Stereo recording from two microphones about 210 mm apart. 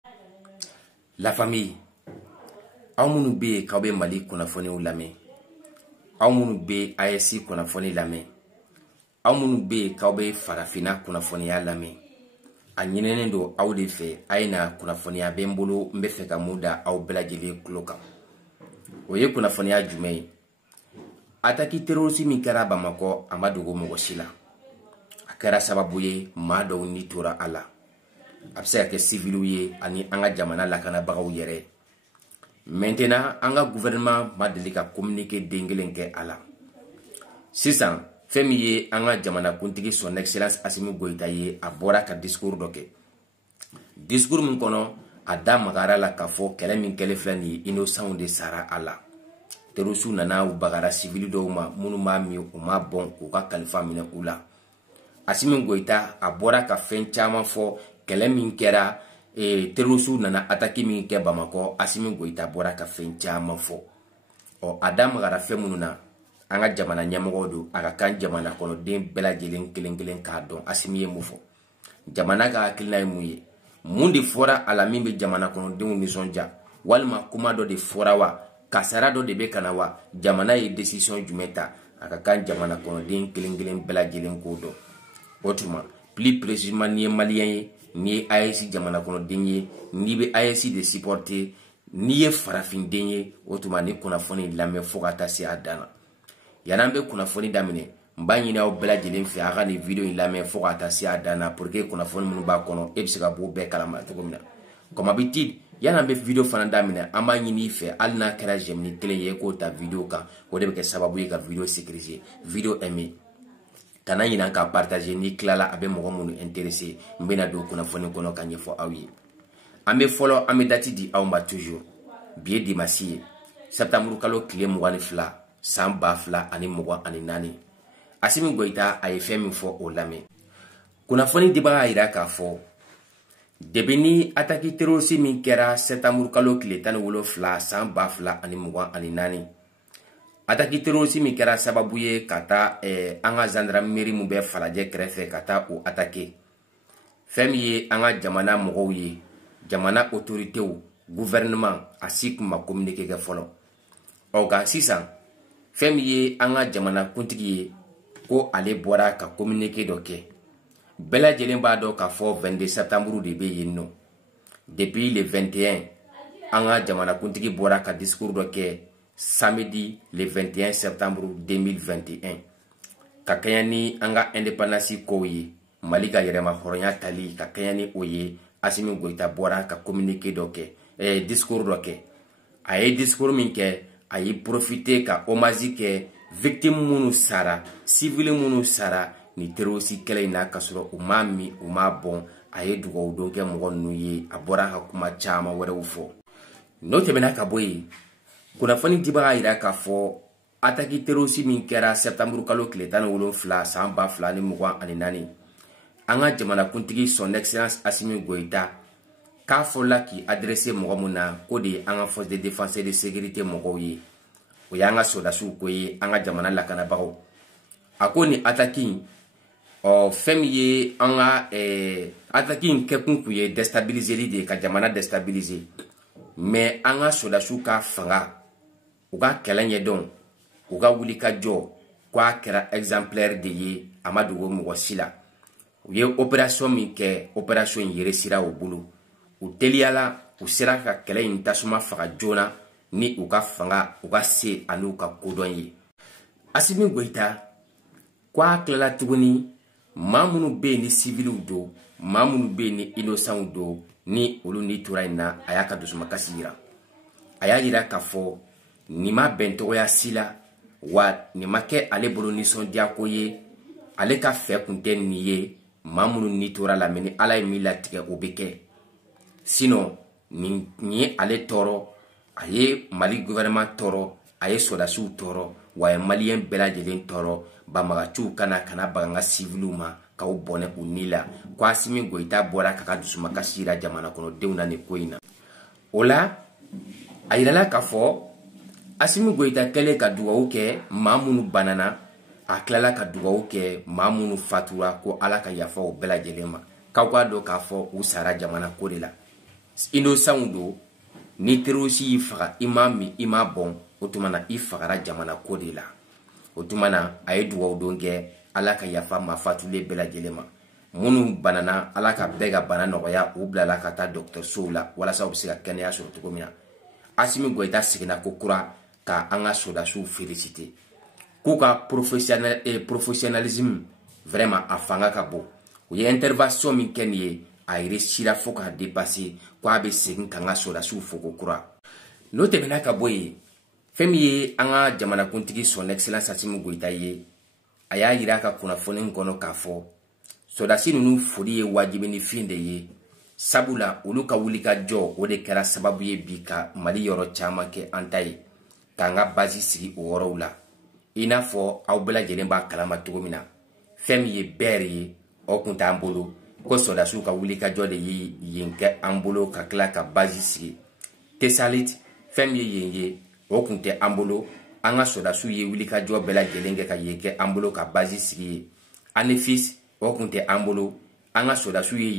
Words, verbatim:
La famille, aumunu be kaube Mali kunafoni ulame. Aumunu be A S C kunafoni lame. Aumunu be kaube farafina kunafoni ya lame. Anyinene ndo audife aina kunafoni ya bembulu mbefeka muda au belajili kuloka. Oye kunafoni ya jumei. Ataki terorisi mikara Bamako amadugo mwashila. Akara sababu ye mado unitura ala. Abse ake civilu ye ani anga jamana lakana bagaw yere. Maintenant anga gouvernement madelika communiquer dengelenke ala. Sisan femi ye anga jamana kuntigi son excellence Assimi Goïta ye abora ka discours doke. Discours mun kono ada magara la kafo kele min kele flani innocent de sara ala. Terusu nana u bagara civilu do ma munuma mi o ma bon ko ka kalifa mine ula. Assimi Goïta abora ka fen chama fo kele min kera e terusu nana ataki min ke Bamako Assimi Goïta bora ka fen chama fo. O adam gara femununa anga jamana nyamogo do aga kan jamana kono den bela jelen kelen kelen ka don Assimi ye mufo. Jamana ga akilna muye. Mundi fora ala mimbe jamana kono den nisonja. Walma kuma do de fora wa kasara do de bekana wa jamana ye decision jumeta aga kan jamana kono den kelen kelen bela jelen ko do. Autrement, plus précisément ni malien ni A S C jamana kono denye ni be A S C de supporter ni ye farafin denye autrement ni kunafoni lame fogata si adana. Yanambe kunafoni damine mbanyine au bela jelen fe aga ni video lame fogata si adana porque kunafoni munu ba kono ebisika bo be kalama to komina. Comme habitude yanambe video fana damine ambanyini fe alna kera jemni tele ye ko ta video ka o de be sababu ye ka video sécuriser video aimé. Kana yina ka partager ni klala abe mogo munu intéressé mbena do kunafoni kono kanye fo awi. Ame follow ame dati di aumba toujours. Biye di masiye. Septembre kalo kile mwani fla. Samba fla ani mwa ani nani. Assimi Goïta a efemi fo olame. Kunafoni diba iraka fo. Debeni ataki terorisi min kera septembre kalo kile tani wolo fla samba fla ani mwa ani nani. Ataki terorisi min kera sababu ye kata eh, anga gendarmerie mu be falaje krefe kata o atake. Femi ye anga jamana mwogo ye. Jamana autorité ou gouvernement asik ma communiqué ke folo. Oga sisan femi ye anga jamana kuntigi ye ko ale bora ka communiqué doke. Bela jelemba do ka fo vingt-deux septembre de be yenno. Depuis le vingt et un anga jamana kuntigi bora ka discours doke samedi le vingt et un septembre deux mille vingt et un. Kakayani anga indépendance ko ye Malika yerema horonya tali kakayani oye Assimi Goïta bora ka communiqué doke eh discours doke aye discours minke aye profiter ka hommage ke victime munu sara civil munu sara ni terorisi kele na kasoro umami uma bon aye dugo doke mo nuye abora ka kuma chama wore ufo no tebena ka boyi kuna fani dibaga ira ka fo ataki terrorisme min kɛra septembre kalo tile tan ni wolonwula san ba fila ni mugan ani naani an ka jamana kuntigi son excellence Assimi Goïta k'a fɔla k'i adressé mɔgɔ mun na ko de an ka force de défense et de sécurité mɔgɔw ye o y'an ka sodasiw ko ye an ka jamana lakanabagaw a ko ni ataki o fɛn min ye an ka ataki in kɛkun kun ye déstabiliser de ka jamana déstabiliser mais an ka sodasiw ka fanga u ka kɛlɛ ɲɛdɔn u ka wuli ka jɔ k'a kɛra exemplaire de ye a ma dogo mɔgɔ si la u ye opération min kɛ opération in yɛrɛ sira u bolo u teliyala u sera ka kɛlɛ in tasuma faga joona ni u ka fanga u ka se ani u ka kodɔn ye Assimi Goïta k'a tilala tuguni maa minnu bɛ yen ni civiliw don maa minnu bɛ yen ni innocents don ni olu ni tora in na a y'a ka dusumakasi yira a y'a yira k'a fɔ nin ma bɛn tɔgɔya si la wa nin ma kɛ ale bolo nisɔndiya ko ye ale ka fɛ kun tɛ nin ye maa minnu ni tora la mɛ ni ala ye min latigɛ o bɛ kɛ sinon nin ye ale tɔɔrɔ a ye Mali gouvernement tɔɔrɔ a ye sodasiw tɔɔrɔ wa a ye maliyɛn bɛɛ lajɛlen tɔɔrɔ banbagaciw kana kana baga n ka civiliw ma k'aw bɔnɛ u ni la ko Assimi Goïta bɔra k'a ka dusumakasi yira jamana kɔnɔdenw na nin ko in na o la a yirala k'a fɔ Assimi Goïta kɛlen ka dugawu kɛ maa minnu banana a tilala ka dugawu kɛ maa minnu fatura ko ala ka yafa o bɛɛ lajɛlen ma k'aw k'a dɔn k'a fɔ u sara jamana ko de la innocents don ni terroriste y'i faga i m'a min i m'a bɔn o tuma na i fagara jamana ko de la o tuma na a ye dugawu don kɛ ala ka yafa maa fatulen bɛɛ lajɛlen ma minnu banana ala ka bɛɛ ka bana nɔgɔya u bilala ka taa dɔgɔtɔrɔsow la walasa u bɛ se ka kɛnɛya sɔrɔ cogo min na Assimi Goïta seginna ko kura ka an ka sodasiw féliciter k'u ka professionnel et professionnalisme vraiment a fanga ka bon u ye intervention min kɛ nin ye a réussira fo k'a dépasser ko a bɛ segin ka an ka sodasiw fo ko kura n'o tɛmɛna ka bɔ yen fɛn min ye an ka jamanakuntigi son excellence Assimi Goïta ye a y'a yira ka kunnafoni kɔnɔ k'a fɔ sodasi ninnu foli ye wajibinifin de ye sabula olu ka wuli ka jɔ o de kɛra sababu ye bi ka Mali yɔrɔ caman kɛ an ta ye k'an ka base sigi o yɔrɔw la i n'a fɔ aw bɛɛ lajɛlen b'a kalama cogo min na fɛn min ye bɛɛri ye o kun t'an bolo ko sodasiw ka wuli ka jɔ de ye yen kɛ an bolo ka tila ka base sigi Tesalit fɛn min ye yen ye o kun tɛ an bolo an ka sodasiw ye wuli ka jɔ bɛɛ lajɛlen kɛ ka yen kɛ an bolo ka base sigi ye Anefis o kun tɛ an bolo an ka sodasiw ye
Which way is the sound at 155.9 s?
10° left (ahead or behind).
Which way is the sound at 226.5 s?
10° left (ahead or behind).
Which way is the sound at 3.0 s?
10° left (ahead or behind).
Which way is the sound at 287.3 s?
10° left (ahead or behind).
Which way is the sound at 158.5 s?
10° left (ahead or behind).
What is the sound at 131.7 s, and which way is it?
Speech, 10° left (ahead or behind).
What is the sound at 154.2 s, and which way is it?
Speech, 10° left (ahead or behind).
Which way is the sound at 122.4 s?
10° left (ahead or behind).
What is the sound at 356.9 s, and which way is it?
A man's voice, 10° left (ahead or behind).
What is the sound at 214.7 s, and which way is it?
Speech, 10° left (ahead or behind).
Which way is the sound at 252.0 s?
10° left (ahead or behind).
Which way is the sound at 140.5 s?
10° left (ahead or behind).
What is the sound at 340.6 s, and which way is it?
Speech, 10° left (ahead or behind).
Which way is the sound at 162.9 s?
10° left (ahead or behind).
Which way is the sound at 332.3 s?
10° left (ahead or behind).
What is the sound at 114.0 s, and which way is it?
Speech, 5° left (ahead or behind).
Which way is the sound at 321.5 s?
10° left (ahead or behind).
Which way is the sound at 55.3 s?
5° left (ahead or behind).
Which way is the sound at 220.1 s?
10° left (ahead or behind).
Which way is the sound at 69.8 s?
10° left (ahead or behind).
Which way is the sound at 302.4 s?
10° left (ahead or behind).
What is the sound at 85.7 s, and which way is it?
Speech, 5° left (ahead or behind).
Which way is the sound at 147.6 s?
10° left (ahead or behind).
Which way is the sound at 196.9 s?
10° left (ahead or behind).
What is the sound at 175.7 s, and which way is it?
A man's voice, 10° left (ahead or behind).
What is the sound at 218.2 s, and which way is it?
Speech, 10° left (ahead or behind).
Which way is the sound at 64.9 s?
10° left (ahead or behind).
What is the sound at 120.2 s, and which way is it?
Speech, 10° left (ahead or behind).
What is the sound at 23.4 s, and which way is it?
Speech, 30° left (ahead or behind).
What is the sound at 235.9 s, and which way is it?
Speech, 10° left (ahead or behind).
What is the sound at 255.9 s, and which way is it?
A man's voice, 10° left (ahead or behind).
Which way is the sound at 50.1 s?
10° left (ahead or behind).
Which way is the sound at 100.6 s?
10° left (ahead or behind).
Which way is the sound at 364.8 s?
10° left (ahead or behind).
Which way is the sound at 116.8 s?
10° left (ahead or behind).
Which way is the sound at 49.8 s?
30° left (ahead or behind).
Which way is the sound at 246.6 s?
10° left (ahead or behind).